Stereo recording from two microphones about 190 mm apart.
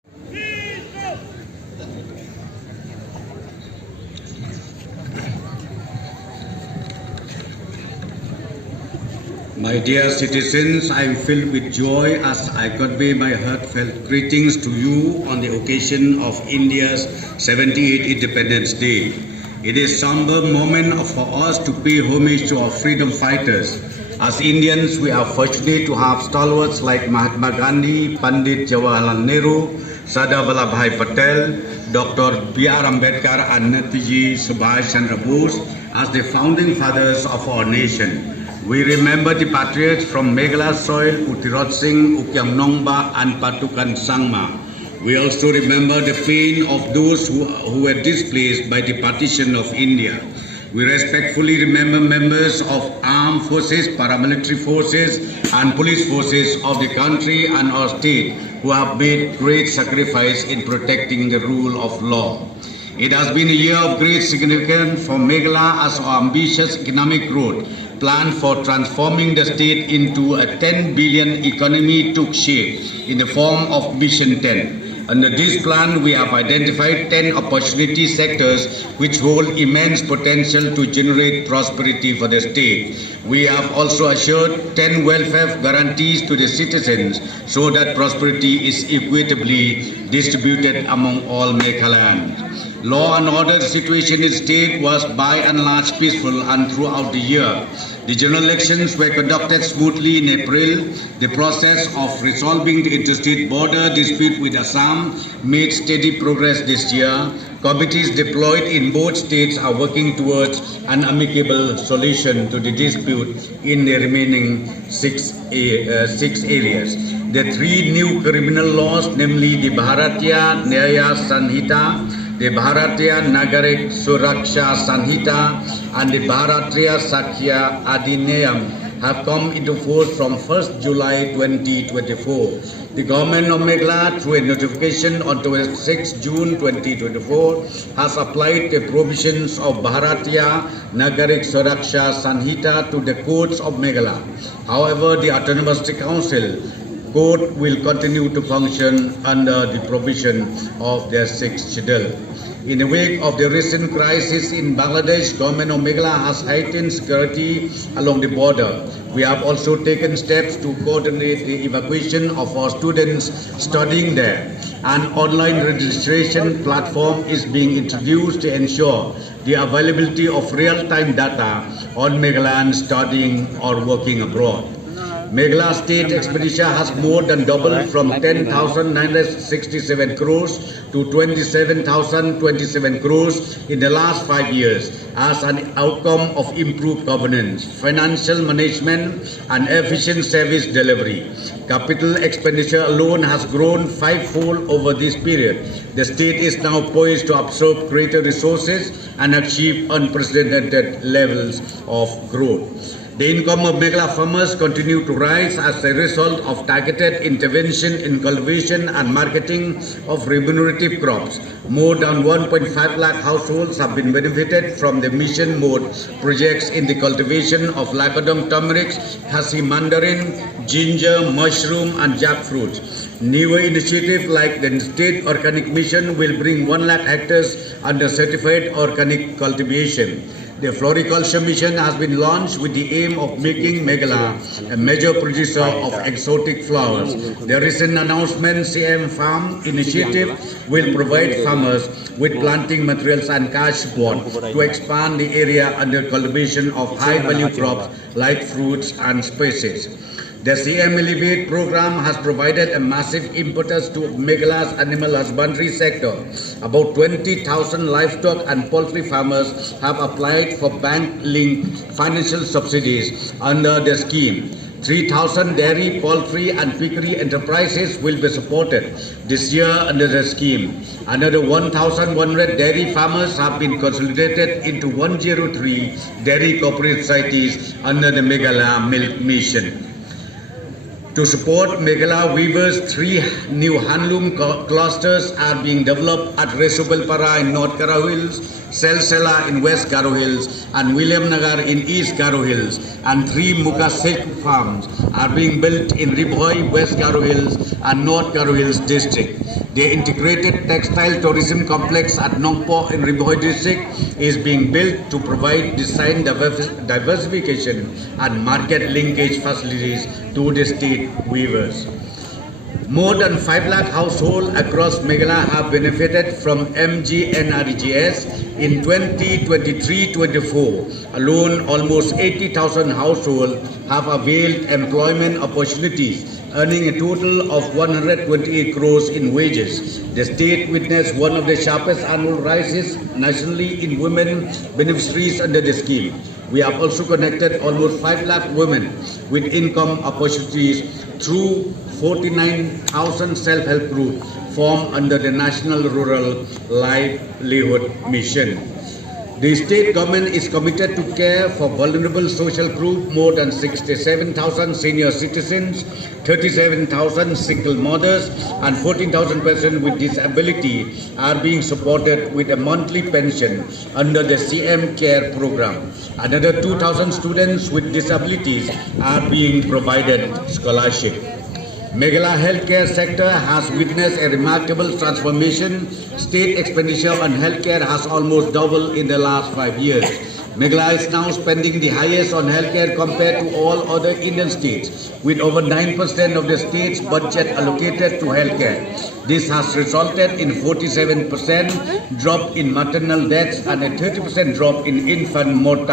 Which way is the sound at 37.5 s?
15° left (ahead or behind).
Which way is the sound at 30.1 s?
10° right (ahead or behind).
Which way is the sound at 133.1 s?
20° right (ahead or behind).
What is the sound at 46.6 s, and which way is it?
A man's voice, 55° right (ahead or behind).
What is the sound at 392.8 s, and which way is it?
A man's voice, 20° right (ahead or behind).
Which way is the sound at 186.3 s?
25° right (ahead or behind).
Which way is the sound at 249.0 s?
25° right (ahead or behind).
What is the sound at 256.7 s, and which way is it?
A man's voice, 20° right (ahead or behind).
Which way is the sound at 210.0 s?
20° right (ahead or behind).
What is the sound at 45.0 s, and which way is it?
A man's voice, 50° right (ahead or behind).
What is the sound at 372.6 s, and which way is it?
A man's voice, 25° right (ahead or behind).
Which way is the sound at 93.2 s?
20° right (ahead or behind).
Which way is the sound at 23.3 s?
55° right (ahead or behind).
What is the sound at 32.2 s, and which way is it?
A man's voice, 25° left (ahead or behind).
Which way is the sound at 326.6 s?
20° right (ahead or behind).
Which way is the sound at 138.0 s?
20° right (ahead or behind).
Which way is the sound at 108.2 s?
20° right (ahead or behind).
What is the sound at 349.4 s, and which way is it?
A man's voice, 20° right (ahead or behind).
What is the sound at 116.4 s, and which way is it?
Music, 20° right (ahead or behind).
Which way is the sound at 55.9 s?
80° right.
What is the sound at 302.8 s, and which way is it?
A man's voice, 25° right (ahead or behind).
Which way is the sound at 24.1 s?
40° right (ahead or behind).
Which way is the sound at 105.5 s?
25° right (ahead or behind).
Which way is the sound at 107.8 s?
Centre (ahead or behind).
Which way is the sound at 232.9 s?
20° right (ahead or behind).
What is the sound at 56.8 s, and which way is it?
A man's voice, 30° right (ahead or behind).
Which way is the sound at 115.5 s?
25° right (ahead or behind).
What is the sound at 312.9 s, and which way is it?
A man's voice, 20° right (ahead or behind).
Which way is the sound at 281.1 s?
25° right (ahead or behind).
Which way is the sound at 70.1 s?
25° right (ahead or behind).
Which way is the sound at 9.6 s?
60° right (ahead or behind).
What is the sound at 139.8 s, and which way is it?
A man's voice, 20° right (ahead or behind).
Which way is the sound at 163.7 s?
20° right (ahead or behind).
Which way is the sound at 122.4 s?
25° right (ahead or behind).